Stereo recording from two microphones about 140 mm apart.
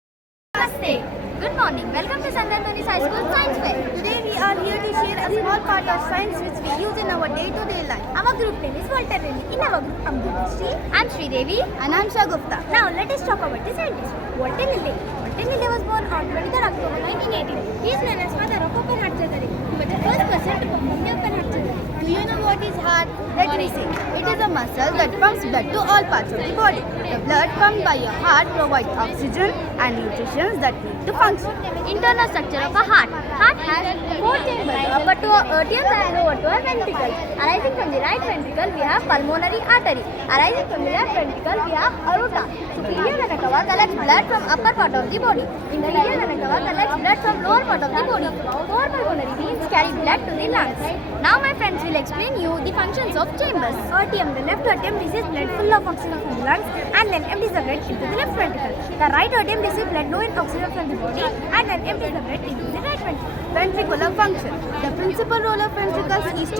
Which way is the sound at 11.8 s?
25° right (ahead or behind).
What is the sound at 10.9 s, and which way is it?
Speech, 10° right (ahead or behind).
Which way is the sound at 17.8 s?
90° right.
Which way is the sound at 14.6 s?
15° right (ahead or behind).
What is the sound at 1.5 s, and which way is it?
Speech, 15° right (ahead or behind).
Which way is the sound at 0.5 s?
10° right (ahead or behind).